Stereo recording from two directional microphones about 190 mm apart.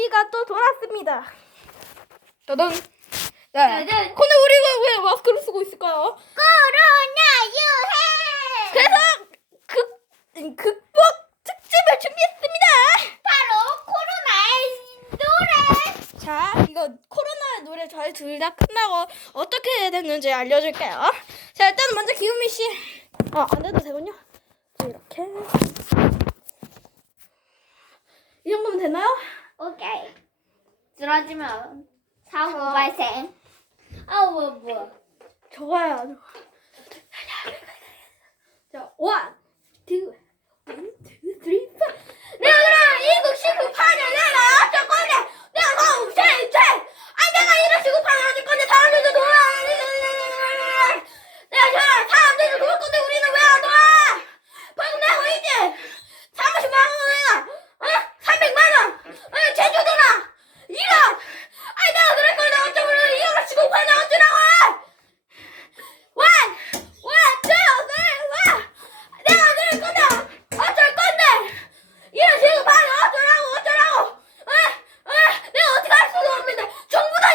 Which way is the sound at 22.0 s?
15° left (ahead or behind).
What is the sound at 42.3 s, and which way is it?
Children playing, 5° left (ahead or behind).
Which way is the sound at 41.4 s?
10° left (ahead or behind).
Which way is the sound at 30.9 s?
5° right (ahead or behind).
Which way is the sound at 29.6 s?
10° right (ahead or behind).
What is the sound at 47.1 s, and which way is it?
Snicker, centre (ahead or behind).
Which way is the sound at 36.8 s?
Centre (ahead or behind).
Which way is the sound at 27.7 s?
Centre (ahead or behind).